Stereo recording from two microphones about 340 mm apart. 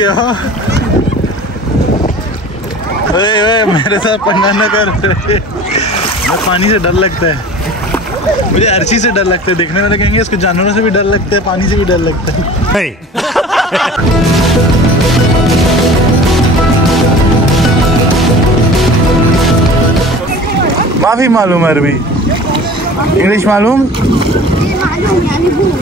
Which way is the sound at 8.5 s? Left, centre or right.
Centre.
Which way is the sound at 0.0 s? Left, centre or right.
Centre.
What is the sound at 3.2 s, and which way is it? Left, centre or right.
Speech, centre.